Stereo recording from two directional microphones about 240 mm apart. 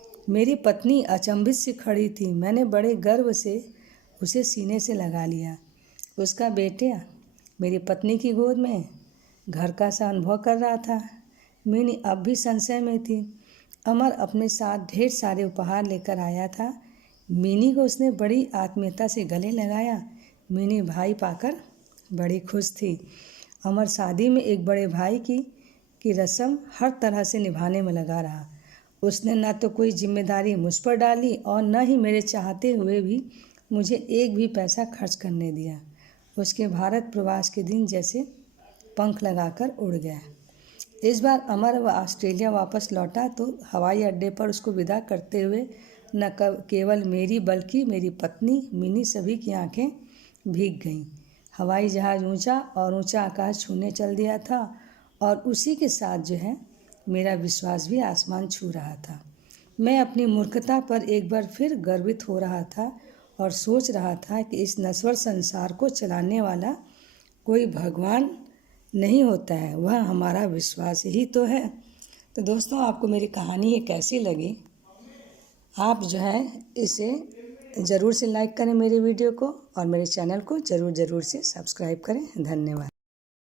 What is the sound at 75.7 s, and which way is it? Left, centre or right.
A woman's voice, right.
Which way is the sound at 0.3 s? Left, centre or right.
Right.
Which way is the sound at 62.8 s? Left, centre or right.
Right.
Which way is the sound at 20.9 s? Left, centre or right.
Right.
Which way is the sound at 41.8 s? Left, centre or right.
Right.